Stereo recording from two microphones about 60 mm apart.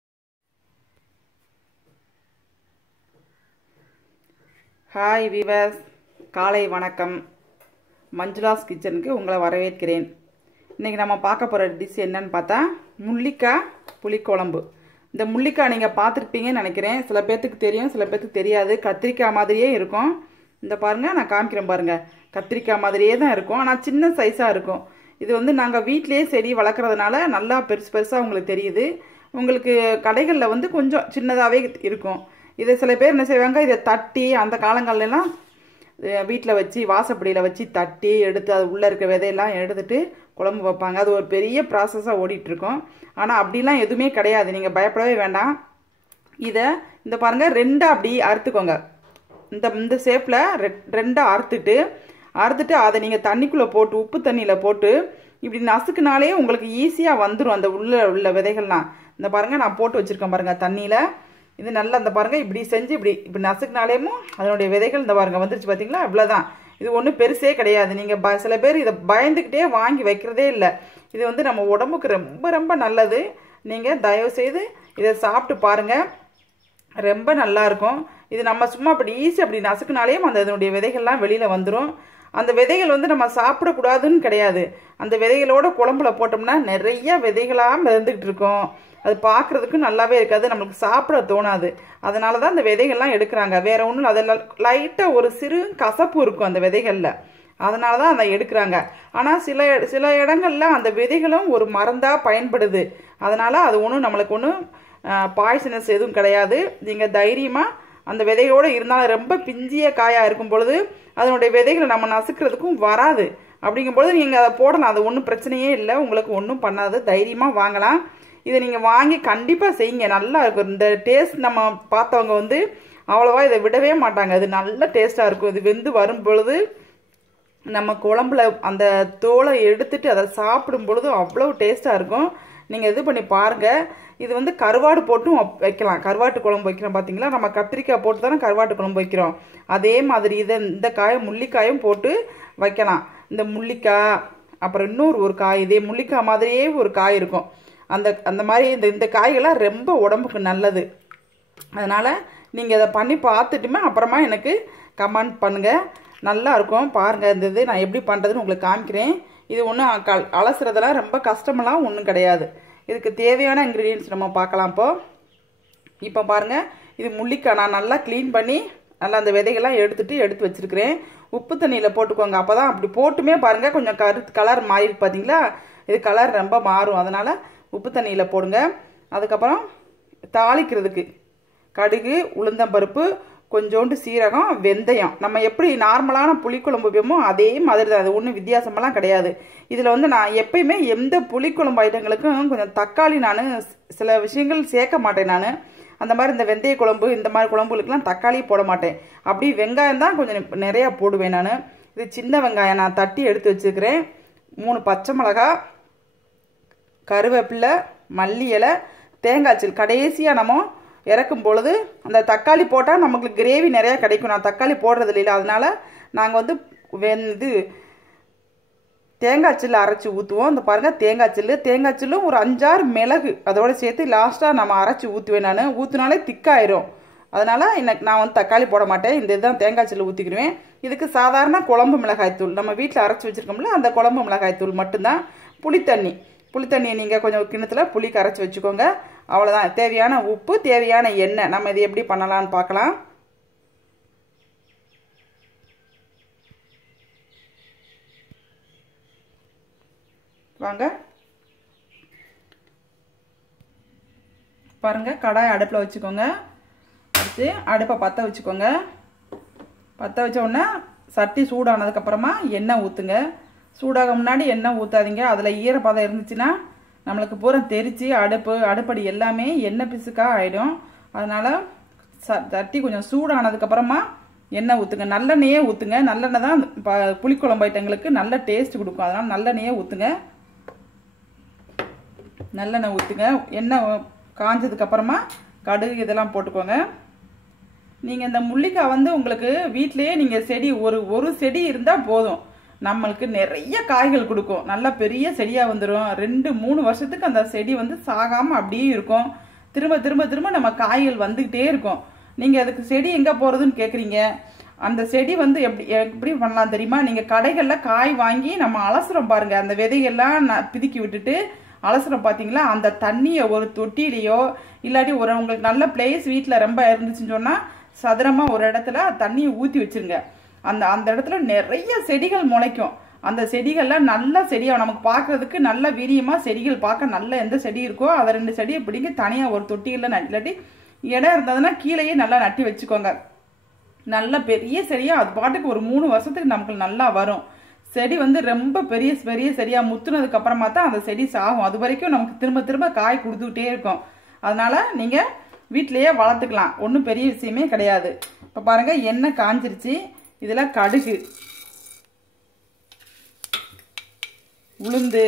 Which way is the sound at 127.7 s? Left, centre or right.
Right.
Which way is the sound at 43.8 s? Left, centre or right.
Right.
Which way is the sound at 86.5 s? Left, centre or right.
Right.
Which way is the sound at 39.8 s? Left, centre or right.
Right.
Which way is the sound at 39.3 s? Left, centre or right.
Right.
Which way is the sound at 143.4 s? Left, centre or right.
Right.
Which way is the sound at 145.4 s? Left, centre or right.
Right.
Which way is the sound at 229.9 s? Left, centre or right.
Right.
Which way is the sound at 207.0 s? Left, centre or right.
Right.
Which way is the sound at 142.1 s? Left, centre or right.
Right.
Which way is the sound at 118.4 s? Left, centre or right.
Right.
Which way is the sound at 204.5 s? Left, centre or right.
Right.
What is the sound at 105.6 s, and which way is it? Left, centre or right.
Speech, right.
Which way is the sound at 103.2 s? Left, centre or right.
Right.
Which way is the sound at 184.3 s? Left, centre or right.
Right.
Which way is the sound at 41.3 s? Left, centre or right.
Right.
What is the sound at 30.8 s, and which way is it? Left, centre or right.
A woman's voice, right.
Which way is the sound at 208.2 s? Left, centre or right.
Right.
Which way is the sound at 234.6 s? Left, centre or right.
Right.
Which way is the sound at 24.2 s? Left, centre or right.
Right.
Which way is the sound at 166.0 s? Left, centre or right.
Right.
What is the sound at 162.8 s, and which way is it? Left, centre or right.
Speech, right.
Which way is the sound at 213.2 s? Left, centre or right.
Right.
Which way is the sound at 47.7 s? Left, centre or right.
Right.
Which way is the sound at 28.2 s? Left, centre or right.
Right.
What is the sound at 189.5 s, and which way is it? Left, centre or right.
Speech, right.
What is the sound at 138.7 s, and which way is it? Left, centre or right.
Speech, right.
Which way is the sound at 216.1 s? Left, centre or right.
Right.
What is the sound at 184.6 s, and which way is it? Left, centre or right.
Speech, right.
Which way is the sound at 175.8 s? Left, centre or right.
Right.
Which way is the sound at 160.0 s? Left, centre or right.
Right.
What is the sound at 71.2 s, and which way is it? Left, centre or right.
A woman's voice, right.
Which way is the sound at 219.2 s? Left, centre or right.
Right.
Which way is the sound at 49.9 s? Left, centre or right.
Right.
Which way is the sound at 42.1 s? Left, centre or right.
Right.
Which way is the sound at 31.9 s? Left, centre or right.
Right.